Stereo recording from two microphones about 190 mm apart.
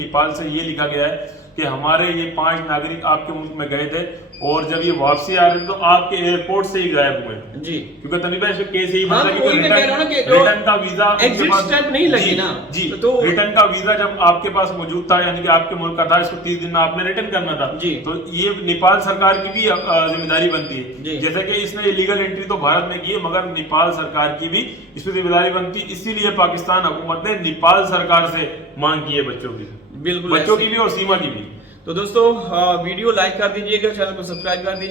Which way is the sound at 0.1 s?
15° left (ahead or behind).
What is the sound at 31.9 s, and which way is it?
A man's voice, 10° right (ahead or behind).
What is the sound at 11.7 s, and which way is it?
A woman's voice, 5° right (ahead or behind).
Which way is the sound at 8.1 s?
15° left (ahead or behind).